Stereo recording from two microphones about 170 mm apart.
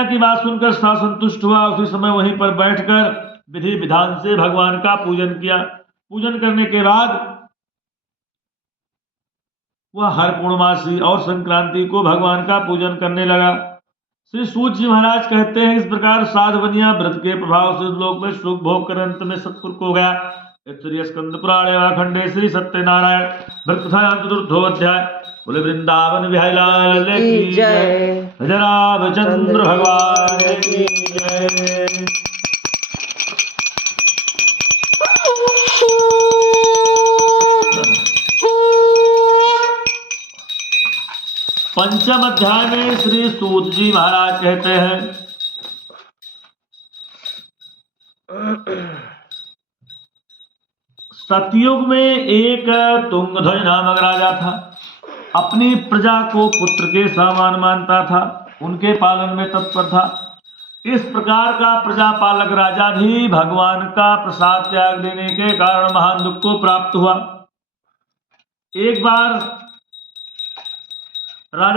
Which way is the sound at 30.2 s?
20° left (ahead or behind).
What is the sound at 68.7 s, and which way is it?
Speech, 30° left (ahead or behind).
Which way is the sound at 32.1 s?
50° left (ahead or behind).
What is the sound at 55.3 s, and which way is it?
A man's voice, 25° left (ahead or behind).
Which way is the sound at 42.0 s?
30° left (ahead or behind).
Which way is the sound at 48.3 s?
75° left (ahead or behind).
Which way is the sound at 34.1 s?
30° left (ahead or behind).